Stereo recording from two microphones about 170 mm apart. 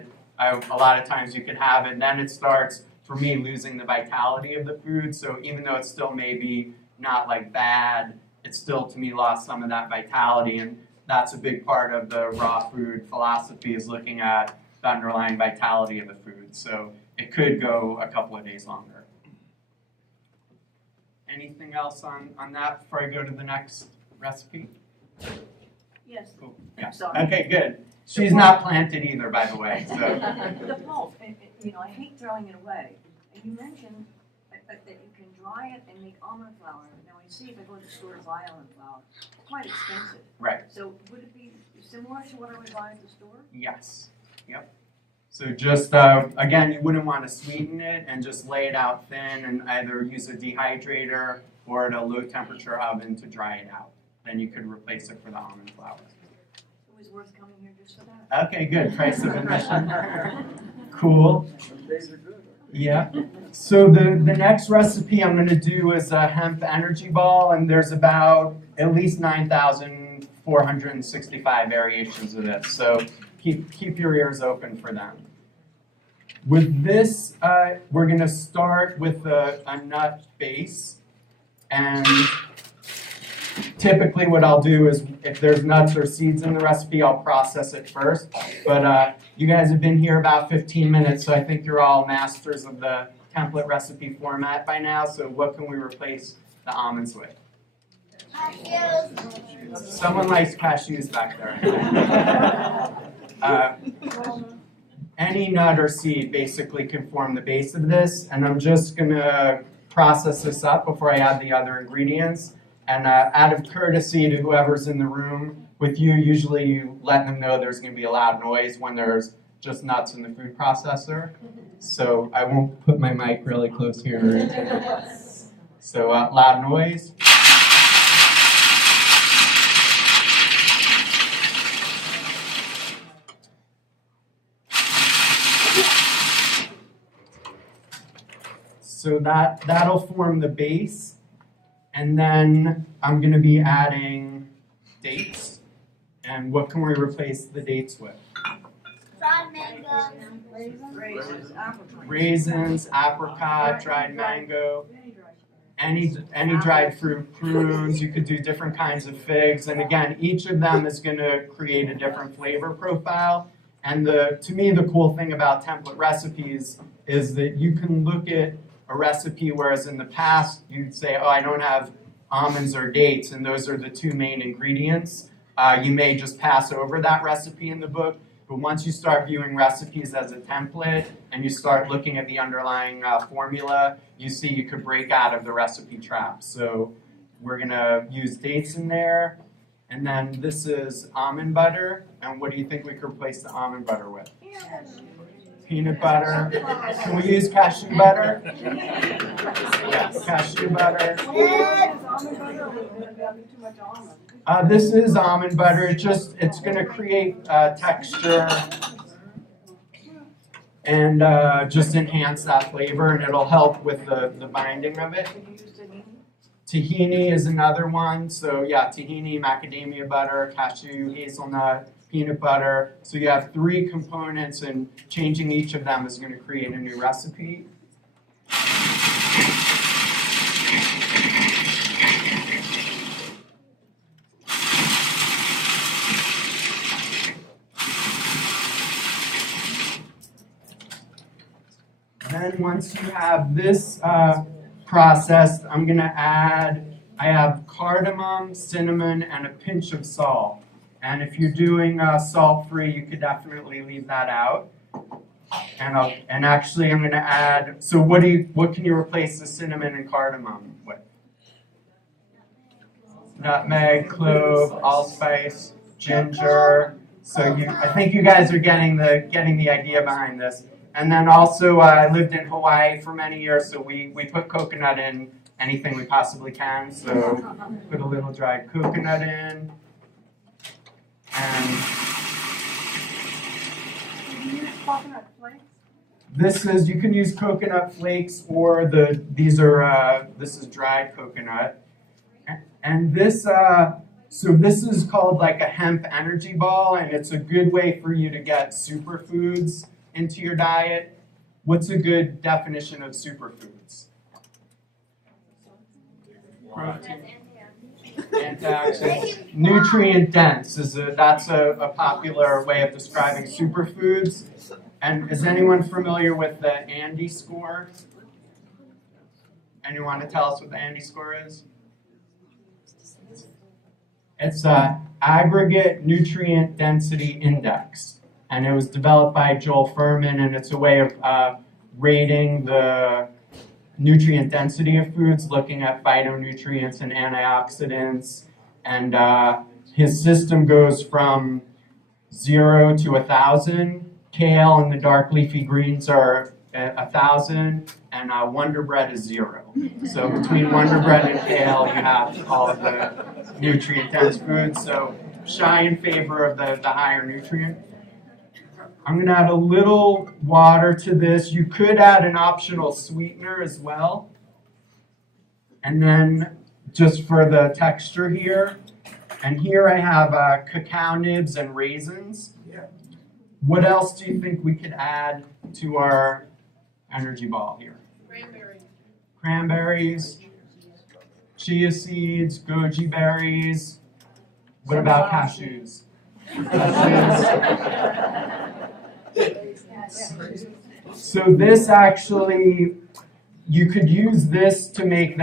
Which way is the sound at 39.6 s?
30° left (ahead or behind).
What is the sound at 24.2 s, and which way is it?
A man's voice, 30° left (ahead or behind).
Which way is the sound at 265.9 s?
15° left (ahead or behind).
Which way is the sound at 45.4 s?
30° left (ahead or behind).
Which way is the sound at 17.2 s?
25° left (ahead or behind).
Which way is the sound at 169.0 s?
30° left (ahead or behind).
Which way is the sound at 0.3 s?
30° left (ahead or behind).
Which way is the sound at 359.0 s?
25° left (ahead or behind).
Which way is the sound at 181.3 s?
30° left (ahead or behind).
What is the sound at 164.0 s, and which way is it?
Speech, 30° left (ahead or behind).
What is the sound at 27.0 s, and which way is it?
Speech, centre (ahead or behind).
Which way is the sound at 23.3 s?
25° left (ahead or behind).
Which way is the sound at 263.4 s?
15° left (ahead or behind).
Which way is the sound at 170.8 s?
30° left (ahead or behind).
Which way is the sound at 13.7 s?
25° left (ahead or behind).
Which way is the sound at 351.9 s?
25° left (ahead or behind).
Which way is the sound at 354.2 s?
25° left (ahead or behind).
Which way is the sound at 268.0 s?
15° left (ahead or behind).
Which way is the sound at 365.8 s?
25° left (ahead or behind).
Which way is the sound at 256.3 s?
10° left (ahead or behind).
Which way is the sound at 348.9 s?
30° left (ahead or behind).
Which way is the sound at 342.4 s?
30° left (ahead or behind).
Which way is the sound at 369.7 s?
25° left (ahead or behind).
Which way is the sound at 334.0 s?
25° left (ahead or behind).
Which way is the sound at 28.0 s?
30° left (ahead or behind).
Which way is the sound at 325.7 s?
25° left (ahead or behind).